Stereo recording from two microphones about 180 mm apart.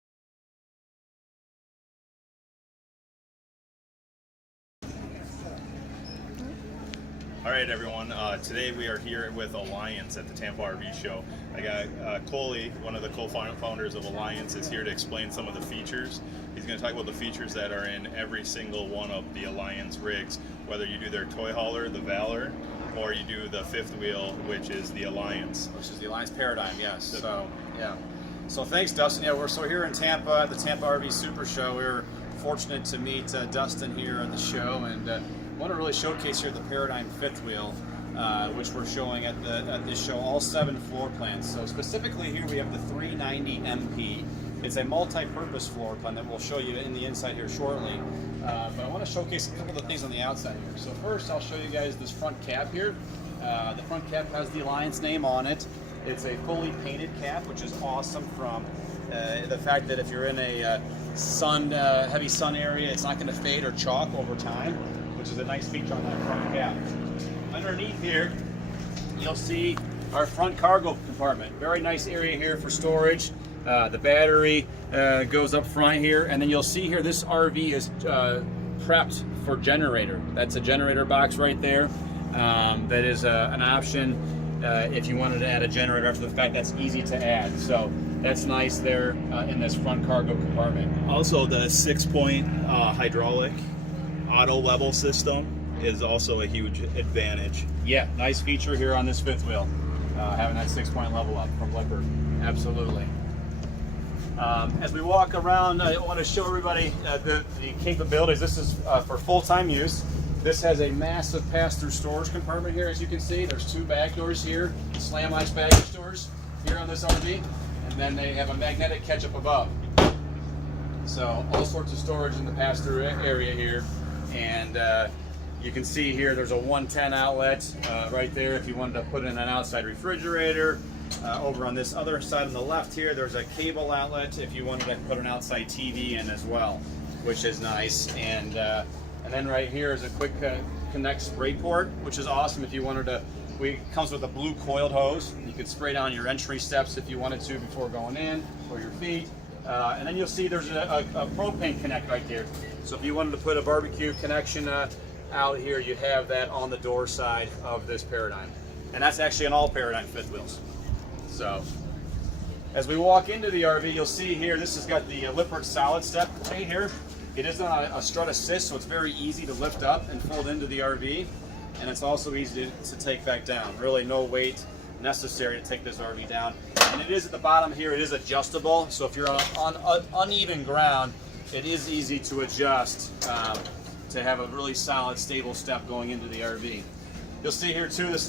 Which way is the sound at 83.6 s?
60° left (ahead or behind).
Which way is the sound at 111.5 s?
20° left (ahead or behind).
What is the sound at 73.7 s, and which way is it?
Speech, 70° left (ahead or behind).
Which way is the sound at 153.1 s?
10° left (ahead or behind).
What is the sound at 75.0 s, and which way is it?
Speech, 90° left.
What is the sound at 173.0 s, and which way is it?
Speech, 20° left (ahead or behind).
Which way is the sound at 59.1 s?
20° right (ahead or behind).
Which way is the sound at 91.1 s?
55° right (ahead or behind).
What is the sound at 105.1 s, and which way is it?
Speech, 15° left (ahead or behind).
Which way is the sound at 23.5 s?
Centre (ahead or behind).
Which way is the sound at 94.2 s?
80° right.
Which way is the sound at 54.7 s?
25° left (ahead or behind).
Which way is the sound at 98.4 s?
45° left (ahead or behind).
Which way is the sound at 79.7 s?
30° left (ahead or behind).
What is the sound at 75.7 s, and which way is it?
Speech, 40° left (ahead or behind).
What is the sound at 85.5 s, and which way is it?
Speech, 50° left (ahead or behind).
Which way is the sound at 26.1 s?
20° left (ahead or behind).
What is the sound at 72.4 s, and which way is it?
Speech, 45° left (ahead or behind).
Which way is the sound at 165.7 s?
10° left (ahead or behind).